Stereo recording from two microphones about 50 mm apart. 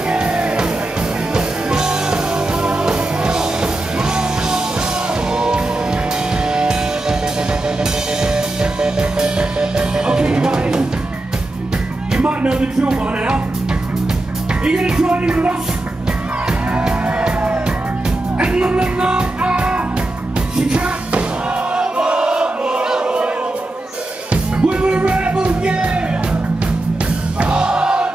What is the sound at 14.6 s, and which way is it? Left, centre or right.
Music, centre.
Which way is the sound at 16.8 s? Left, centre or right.
Centre.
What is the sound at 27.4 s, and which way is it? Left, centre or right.
Music, right.